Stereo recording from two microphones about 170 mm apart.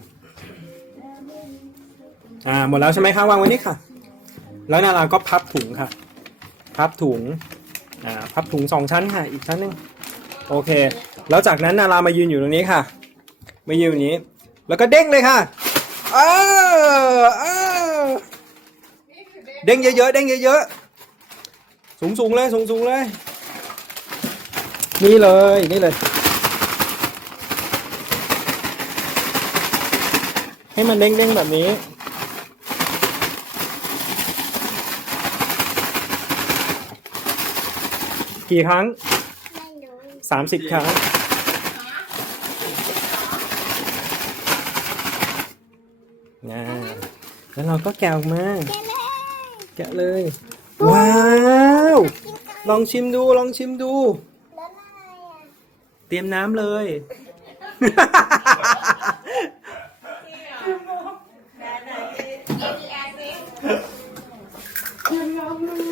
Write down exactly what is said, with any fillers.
อ่าหมดแล้วใช่ไหมคะวางไว้นี่ค่ะแล้วนาราก็พับถุงค่ะพับถุงอ่าพับถุงสองชั้นค่ะอีกชั้นหนึ่งโอเคแล้วจากนั้นนารามายืนอยู่ตรงนี้ค่ะมายืนอย่างนี้แล้วก็เด้งเลยค่ะเออเออเด้งเยอะๆเด้งเยอะๆสูงๆเลยสูงๆเลยนี่เลยนี่เลยให้มันเด้งๆแบบนี้กี่ครั้งสามสิบครั้งนะแล้วเราก็แกะออกมาแกะเลยว้าวลองชิมดูลองชิมดูเตรียมน้ำเลย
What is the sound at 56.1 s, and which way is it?
Speech, centre (ahead or behind).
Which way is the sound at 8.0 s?
20° right (ahead or behind).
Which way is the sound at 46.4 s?
15° right (ahead or behind).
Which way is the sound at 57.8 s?
Centre (ahead or behind).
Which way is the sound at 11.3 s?
15° right (ahead or behind).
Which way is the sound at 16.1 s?
Centre (ahead or behind).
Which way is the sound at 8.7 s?
20° right (ahead or behind).